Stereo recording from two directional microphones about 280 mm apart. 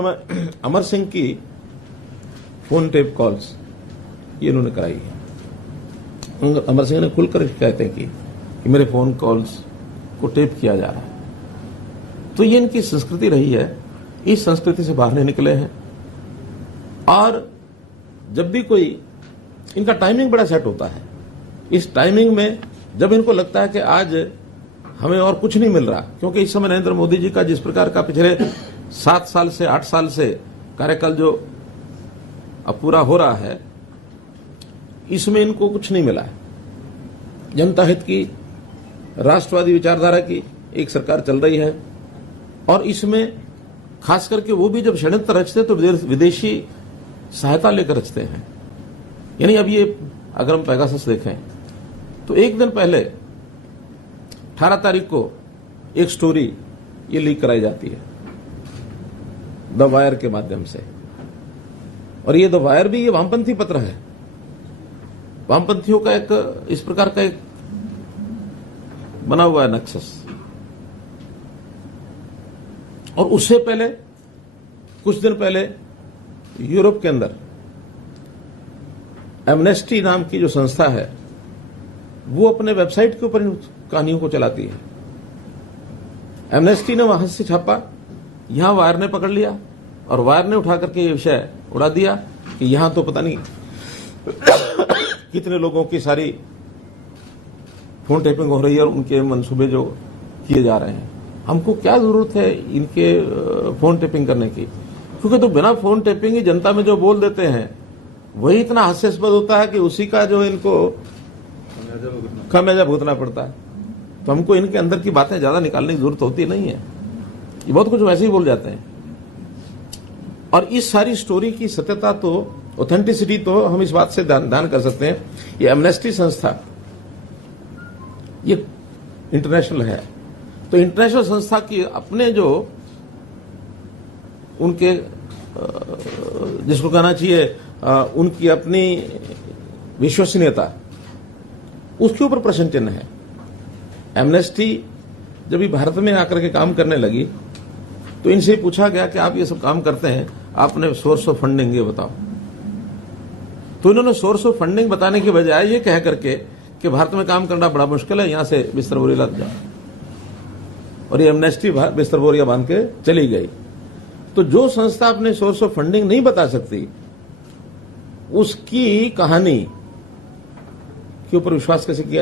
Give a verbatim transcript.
अमर सिंह की phone tape calls ये उन्होंने कराई है। अमर सिंह ने खुलकर शिकायतें की कि मेरे फोन कॉल्स को टेप किया जा रहा है। तो ये इनकी संस्कृति रही है, इस संस्कृति से बाहर नहीं निकले हैं। और जब भी कोई इनका टाइमिंग बड़ा सेट होता है, इस टाइमिंग में जब इनको लगता है कि आज हमें और कुछ नहीं मिल रहा, क्योंकि इस समय नरेंद्र मोदी जी का जिस प्रकार का पिछले सात साल से आठ साल से कार्यकाल जो अब पूरा हो रहा है, इसमें इनको कुछ नहीं मिला है। जनता हित की राष्ट्रवादी विचारधारा की एक सरकार चल रही है और इसमें खास करके वो भी जब षड्यंत्र रचते तो विदेशी सहायता लेकर रचते हैं। यानी अब ये अगर हम पेगासस देखें तो एक दिन पहले अठारह तारीख को एक स्टोरी ये लीक कराई जाती है द वायर के माध्यम से, और ये द वायर भी ये वामपंथी पत्र है, वामपंथियों का एक इस प्रकार का एक बना हुआ है नक्सस। और उससे पहले कुछ दिन पहले यूरोप के अंदर एमनेस्टी नाम की जो संस्था है वो अपने वेबसाइट के ऊपर कहानियों को चलाती है। एमनेस्टी ने वहां से छापा, यहां वायर ने पकड़ लिया और वायर ने उठा करके ये विषय उड़ा दिया कि यहां तो पता नहीं कितने लोगों की सारी फोन टेपिंग हो रही है और उनके मंसूबे जो किए जा रहे हैं। हमको क्या जरूरत है इनके फोन टेपिंग करने की, क्योंकि तो बिना फोन टेपिंग ही जनता में जो बोल देते हैं वही इतना हास्यास्पद होता है कि उसी का जो इनको खामियाजा भुगतना पड़ता है। तो हमको इनके अंदर की बातें ज्यादा निकालने की जरूरत होती नहीं है, ये बहुत कुछ वैसे ही बोल जाते हैं। और इस सारी स्टोरी की सत्यता तो ऑथेंटिसिटी तो हम इस बात से ध्यान कर सकते हैं, ये एमनेस्टी संस्था ये इंटरनेशनल है, तो इंटरनेशनल संस्था की अपने जो उनके जिसको कहना चाहिए उनकी अपनी विश्वसनीयता, उसके ऊपर प्रश्न चिन्ह है। एमनेस्टी जब ये भारत में आकर के काम करने लगी तो इनसे पूछा गया कि आप ये सब काम करते हैं, आपने सोर्स ऑफ फंडिंग ये बताओ। तो इन्होंने सोर्स ऑफ फंडिंग बताने के बजाय ये कह करके कि भारत में काम करना बड़ा मुश्किल है, यहां से बिस्तर बोरी लग जाओ, और ये एमनेस्टी बिस्तर बोरियां बांध के चली गई। तो जो संस्था अपने सोर्स ऑफ फंडिंग नहीं बता सकती उसकी कहानी के ऊपर विश्वास कैसे किया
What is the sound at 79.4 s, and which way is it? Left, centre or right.
Speech, left.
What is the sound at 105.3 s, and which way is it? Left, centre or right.
A man's voice, left.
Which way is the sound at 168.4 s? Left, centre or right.
Left.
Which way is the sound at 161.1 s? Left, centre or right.
Left.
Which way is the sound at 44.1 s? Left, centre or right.
Left.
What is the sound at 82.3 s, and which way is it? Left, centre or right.
Speech, left.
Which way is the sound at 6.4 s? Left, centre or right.
Left.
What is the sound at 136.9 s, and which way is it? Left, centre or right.
A man's voice, left.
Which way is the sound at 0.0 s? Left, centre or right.
Left.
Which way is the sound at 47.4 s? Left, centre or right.
Left.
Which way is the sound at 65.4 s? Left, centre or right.
Left.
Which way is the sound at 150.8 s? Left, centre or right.
Left.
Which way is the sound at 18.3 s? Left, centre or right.
Left.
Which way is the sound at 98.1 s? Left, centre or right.
Left.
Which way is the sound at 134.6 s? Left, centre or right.
Left.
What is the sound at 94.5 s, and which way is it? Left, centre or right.
Speech, left.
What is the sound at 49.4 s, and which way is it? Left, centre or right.
Speech, left.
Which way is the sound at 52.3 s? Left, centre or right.
Left.